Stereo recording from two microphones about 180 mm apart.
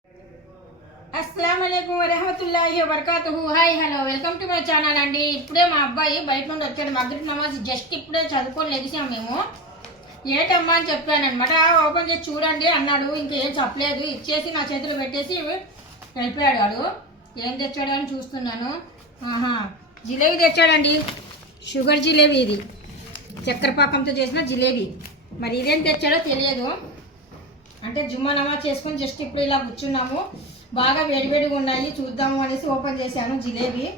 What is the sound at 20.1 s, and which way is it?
A woman's voice, 55° left (ahead or behind).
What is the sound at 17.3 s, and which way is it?
A woman's voice, 25° left (ahead or behind).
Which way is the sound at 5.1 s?
20° left (ahead or behind).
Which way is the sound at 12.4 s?
25° left (ahead or behind).